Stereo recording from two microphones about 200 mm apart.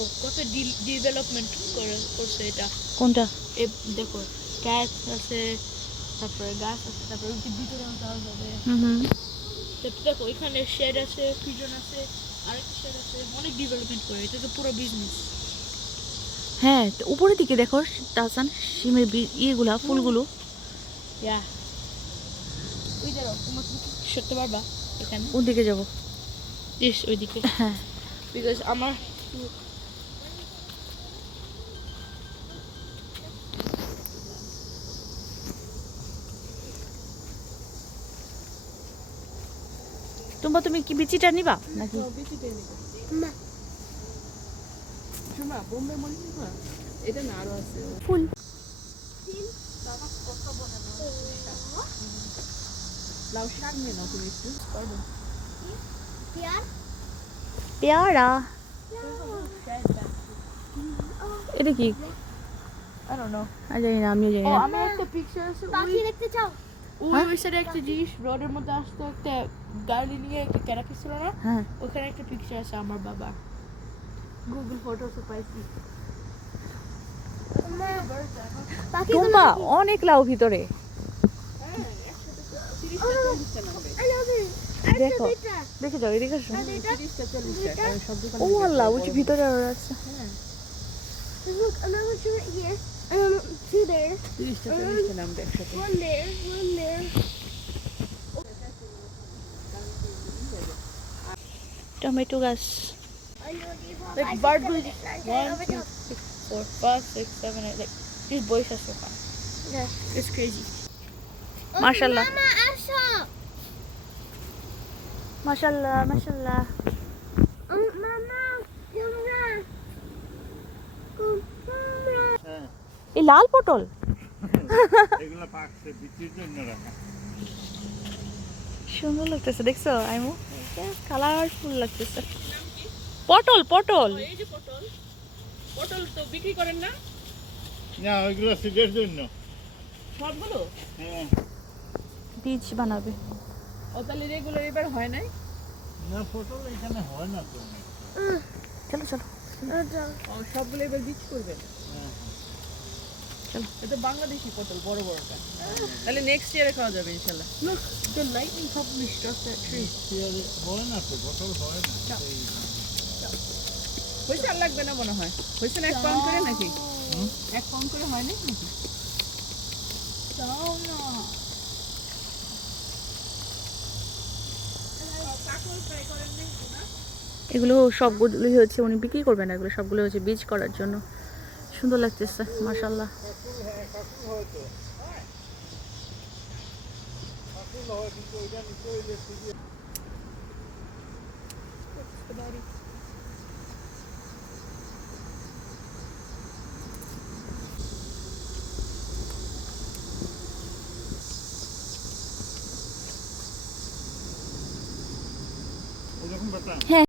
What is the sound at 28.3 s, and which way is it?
Speech, 20° right (ahead or behind).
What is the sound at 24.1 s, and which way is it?
Speech, 35° left (ahead or behind).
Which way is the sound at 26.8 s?
40° left (ahead or behind).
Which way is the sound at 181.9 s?
10° right (ahead or behind).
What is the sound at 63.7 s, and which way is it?
Speech, 15° right (ahead or behind).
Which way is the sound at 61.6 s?
25° right (ahead or behind).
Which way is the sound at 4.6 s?
10° right (ahead or behind).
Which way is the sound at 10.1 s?
50° left (ahead or behind).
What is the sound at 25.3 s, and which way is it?
Speech, centre (ahead or behind).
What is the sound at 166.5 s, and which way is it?
Speech, 55° right (ahead or behind).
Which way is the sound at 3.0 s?
10° left (ahead or behind).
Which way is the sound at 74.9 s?
15° right (ahead or behind).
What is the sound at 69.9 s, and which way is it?
A woman's voice, 25° right (ahead or behind).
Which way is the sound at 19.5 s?
5° right (ahead or behind).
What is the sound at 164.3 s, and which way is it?
Cricket, 60° right (ahead or behind).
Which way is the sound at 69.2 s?
25° right (ahead or behind).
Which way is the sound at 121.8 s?
70° right (ahead or behind).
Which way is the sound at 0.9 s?
45° left (ahead or behind).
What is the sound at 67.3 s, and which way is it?
A woman's voice, 90° right.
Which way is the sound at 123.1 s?
25° right (ahead or behind).